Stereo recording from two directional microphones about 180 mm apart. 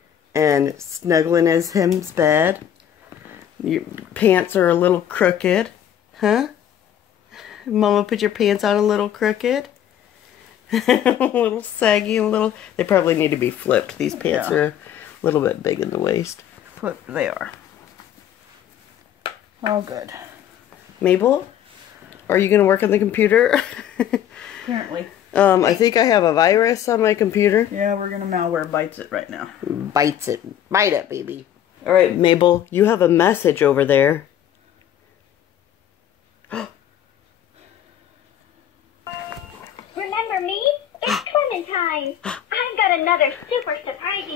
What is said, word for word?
and snuggling in his bed. Your pants are a little crooked, huh? Mama put your pants on a little crooked? A little saggy, a little... They probably need to be flipped. These pants yeah. are a little bit big in the waist. Flip, they are. Oh, good. Mabel, are you going to work on the computer? Apparently. Um, I think I have a virus on my computer. Yeah, we're going to malware bites it right now. Bites it. Bite it, baby. All right, Mabel, you have a message over there. Remember me? It's Clementine. I've got another super surprise.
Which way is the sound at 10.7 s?
Centre (ahead or behind).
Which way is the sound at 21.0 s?
5° left (ahead or behind).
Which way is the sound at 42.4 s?
60° left (ahead or behind).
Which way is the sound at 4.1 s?
10° left (ahead or behind).